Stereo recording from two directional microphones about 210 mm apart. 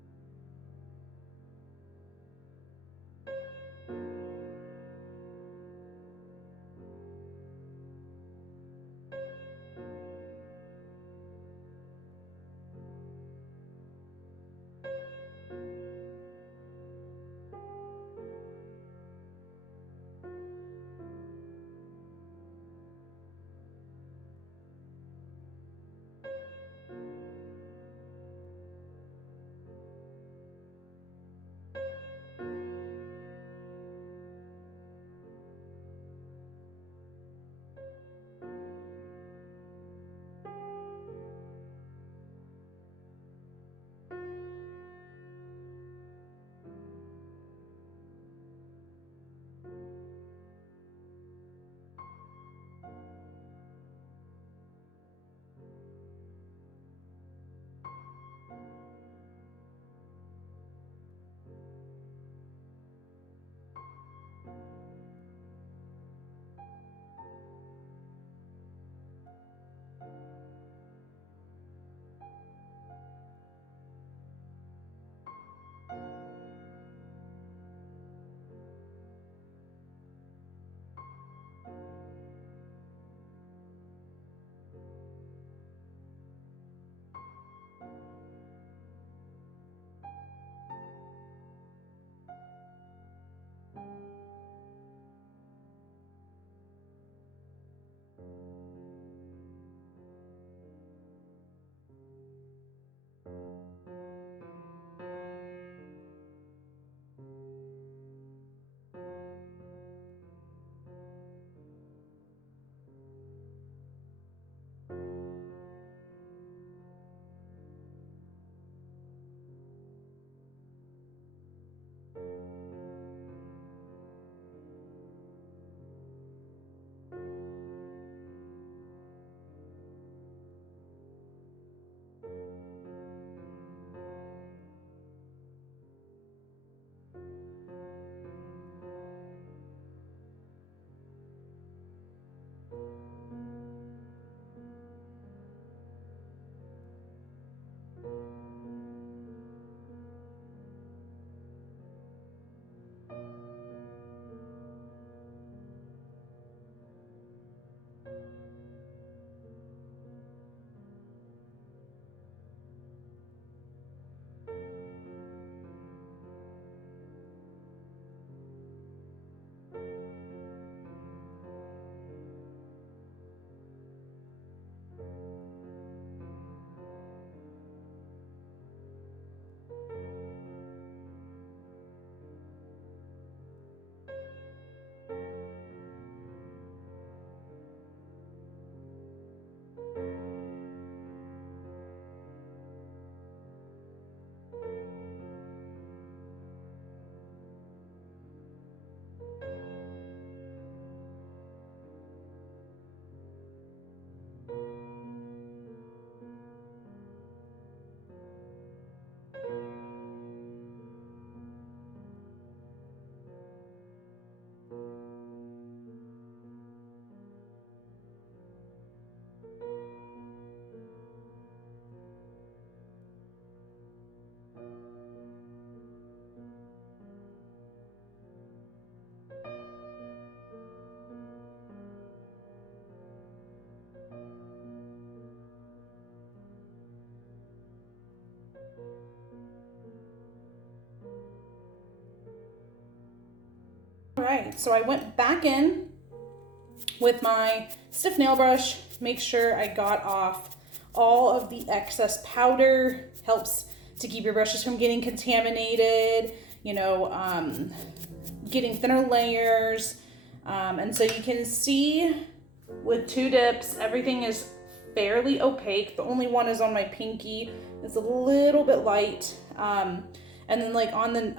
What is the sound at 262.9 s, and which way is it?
A woman's voice, 5° right (ahead or behind).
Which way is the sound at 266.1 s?
20° right (ahead or behind).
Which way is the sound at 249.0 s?
25° right (ahead or behind).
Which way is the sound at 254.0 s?
25° right (ahead or behind).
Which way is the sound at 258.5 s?
30° right (ahead or behind).